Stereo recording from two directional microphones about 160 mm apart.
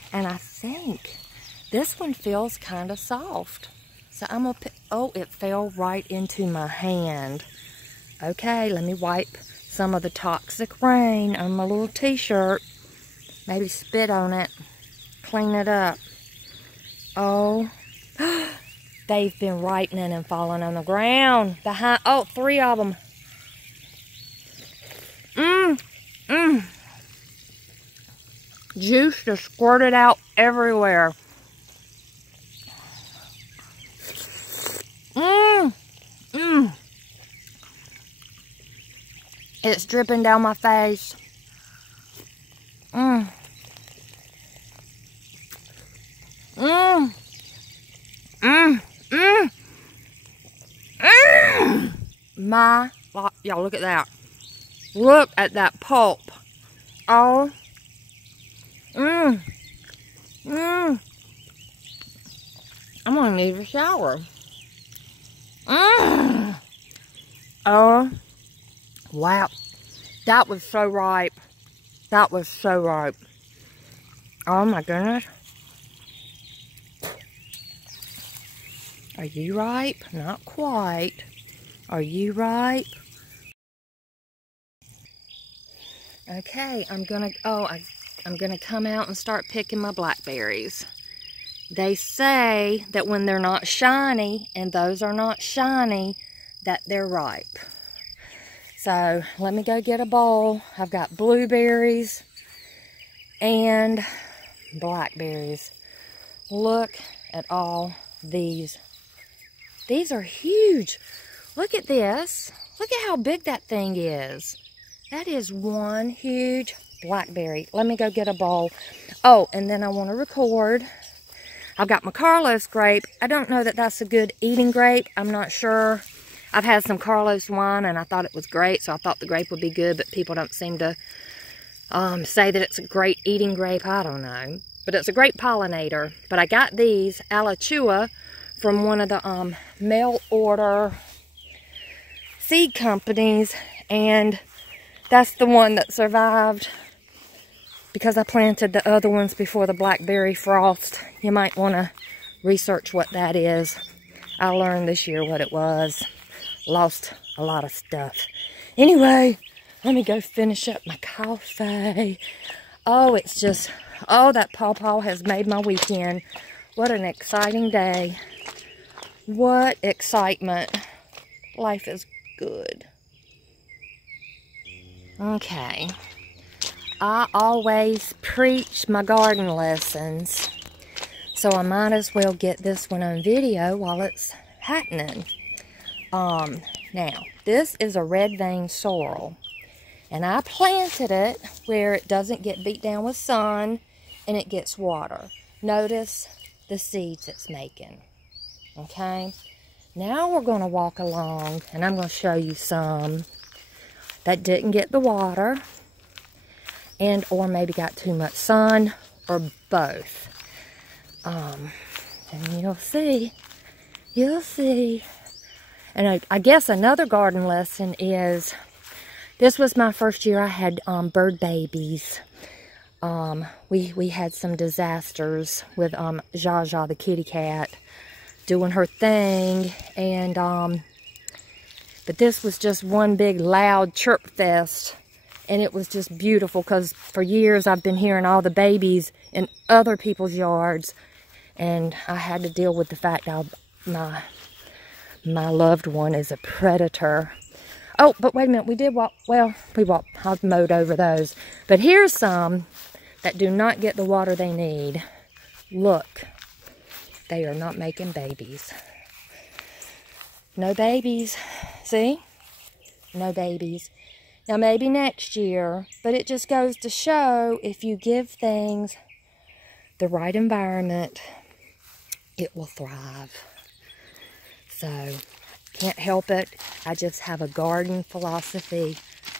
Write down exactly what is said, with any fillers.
And I think this one feels kind of soft. So I'm going to put, oh, it fell right into my hand. Okay, let me wipe some of the toxic rain on my little t-shirt. Maybe spit on it. Clean it up. Oh, they've been ripening and falling on the ground. The high, oh, three of them. Mmm, mmm. Juice just squirted out everywhere. Mmm, mmm. It's dripping down my face. Mmm. Mmm. Mmm. Mmm. Mmm. My, y'all look at that. Look at that pulp. Oh. Mmm. Mmm. I'm gonna need a shower. Mmm. Oh. Wow. That was so ripe. That was so ripe. Oh my goodness. Are you ripe? Not quite. Are you ripe? Okay, I'm gonna, oh, I, I'm gonna come out and start picking my blackberries. They say that when they're not shiny, and those are not shiny, that they're ripe. So, let me go get a bowl. I've got blueberries and blackberries. Look at all these. These are huge. Look at this. Look at how big that thing is. That is one huge blackberry. Let me go get a bowl. Oh, and then I want to record. I've got my Carlos grape. I don't know that that's a good eating grape. I'm not sure. I've had some Carlos wine and I thought it was great, so I thought the grape would be good, but people don't seem to um, say that it's a great eating grape. I don't know. But it's a great pollinator. But I got these Alachua from one of the um, mail order seed companies, and that's the one that survived because I planted the other ones before the blackberry frost. You might want to research what that is. I learned this year what it was. Lost a lot of stuff. Anyway, let me go finish up my coffee. Oh, it's just, oh, that pawpaw has made my weekend. What an exciting day. What excitement. Life is good. Okay. I always preach my garden lessons, so I might as well get this one on video while it's happening. Um, now, this is a red vein sorrel, and I planted it where it doesn't get beat down with sun and it gets water. Notice the seeds it's making. Okay, now we're going to walk along, and I'm going to show you some that didn't get the water, and or maybe got too much sun, or both. Um, and you'll see, you'll see. And I, I guess another garden lesson is, this was my first year I had um, bird babies. Um, we, we had some disasters with um, Zsa Zsa, the kitty cat, doing her thing. And, um, but this was just one big loud chirp fest. And it was just beautiful because for years I've been hearing all the babies in other people's yards. And I had to deal with the fact that my... My loved one is a predator. Oh, but wait a minute. We did walk. Well, we walked. I've mowed over those. But here's some that do not get the water they need. Look. They are not making babies. No babies. See? No babies. Now, maybe next year. But it just goes to show if you give things the right environment, it will thrive. So, can't help it. I just have a garden philosophy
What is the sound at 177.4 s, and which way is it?
Speech, 15° right (ahead or behind).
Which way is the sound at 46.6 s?
25° left (ahead or behind).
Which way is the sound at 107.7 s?
10° left (ahead or behind).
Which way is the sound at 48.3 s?
15° left (ahead or behind).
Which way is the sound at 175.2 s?
Centre (ahead or behind).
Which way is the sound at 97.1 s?
20° left (ahead or behind).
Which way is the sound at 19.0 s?
10° left (ahead or behind).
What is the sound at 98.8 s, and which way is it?
Speech, 20° left (ahead or behind).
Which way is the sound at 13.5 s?
15° left (ahead or behind).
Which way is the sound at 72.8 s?
Centre (ahead or behind).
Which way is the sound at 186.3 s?
15° left (ahead or behind).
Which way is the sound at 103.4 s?
15° left (ahead or behind).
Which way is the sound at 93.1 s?
Centre (ahead or behind).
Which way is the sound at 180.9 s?
10° right (ahead or behind).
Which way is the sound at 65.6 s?
35° left (ahead or behind).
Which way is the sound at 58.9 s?
15° left (ahead or behind).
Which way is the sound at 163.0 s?
30° left (ahead or behind).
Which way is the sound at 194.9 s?
5° right (ahead or behind).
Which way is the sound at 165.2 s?
5° left (ahead or behind).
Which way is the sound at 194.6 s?
30° right (ahead or behind).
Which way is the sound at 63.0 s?
35° left (ahead or behind).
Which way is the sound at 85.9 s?
15° left (ahead or behind).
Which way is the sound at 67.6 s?
25° left (ahead or behind).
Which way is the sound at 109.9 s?
10° left (ahead or behind).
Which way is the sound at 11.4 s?
Centre (ahead or behind).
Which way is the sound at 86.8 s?
5° left (ahead or behind).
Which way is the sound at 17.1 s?
10° left (ahead or behind).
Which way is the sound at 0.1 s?
10° left (ahead or behind).